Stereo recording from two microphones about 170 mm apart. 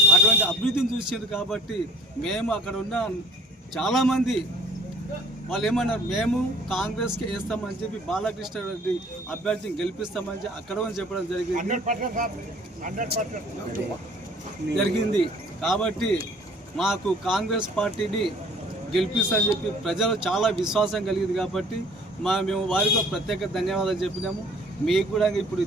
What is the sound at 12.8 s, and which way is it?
Speech, 50° right (ahead or behind).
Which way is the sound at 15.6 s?
5° left (ahead or behind).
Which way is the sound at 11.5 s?
50° right (ahead or behind).